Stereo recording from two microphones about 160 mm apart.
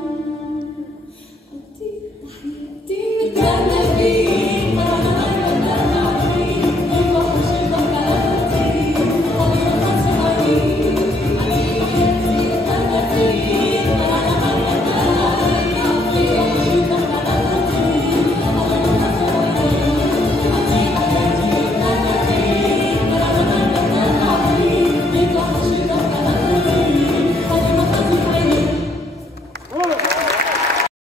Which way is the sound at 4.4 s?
Centre (ahead or behind).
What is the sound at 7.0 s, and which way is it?
Music, centre (ahead or behind).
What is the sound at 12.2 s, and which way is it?
Music, centre (ahead or behind).